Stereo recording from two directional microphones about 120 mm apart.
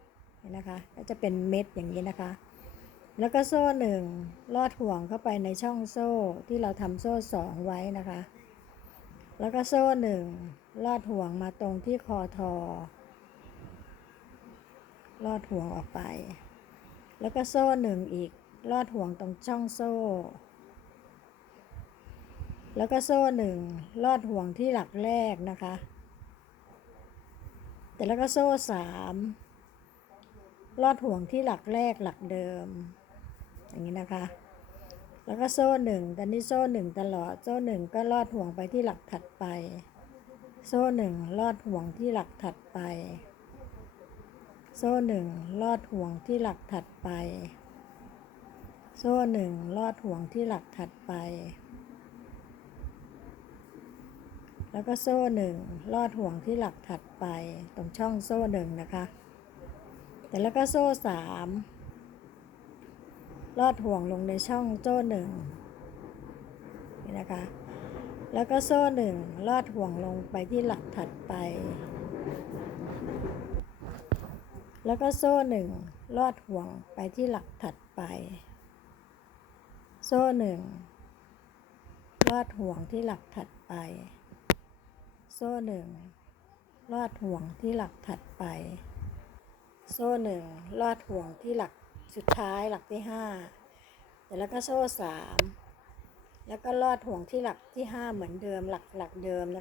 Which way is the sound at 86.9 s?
5° left (ahead or behind).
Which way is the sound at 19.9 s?
20° left (ahead or behind).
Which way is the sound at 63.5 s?
10° left (ahead or behind).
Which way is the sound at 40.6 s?
15° left (ahead or behind).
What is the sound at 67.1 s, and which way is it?
Speech, 15° left (ahead or behind).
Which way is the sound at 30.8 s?
15° left (ahead or behind).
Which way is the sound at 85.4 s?
5° left (ahead or behind).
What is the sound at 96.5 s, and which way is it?
A woman's voice, 5° left (ahead or behind).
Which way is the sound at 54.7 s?
15° left (ahead or behind).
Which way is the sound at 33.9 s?
10° left (ahead or behind).